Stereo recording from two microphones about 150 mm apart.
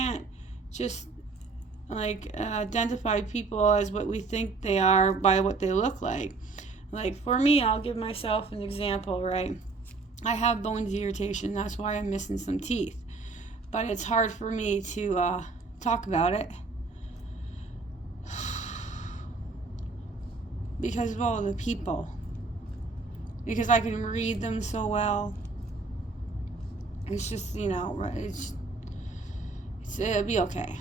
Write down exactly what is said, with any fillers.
can't just like uh, identify people as what we think they are by what they look like. Like for me, I'll give myself an example, right? I have bone irritation. That's why I'm missing some teeth. But it's hard for me to uh, talk about it. Because of all the people. Because I can read them so well. It's just, you know, it's, it's it'll be okay.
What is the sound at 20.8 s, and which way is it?
A woman's voice, 55° left (ahead or behind).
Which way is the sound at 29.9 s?
55° left (ahead or behind).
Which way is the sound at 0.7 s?
50° left (ahead or behind).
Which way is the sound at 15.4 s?
50° left (ahead or behind).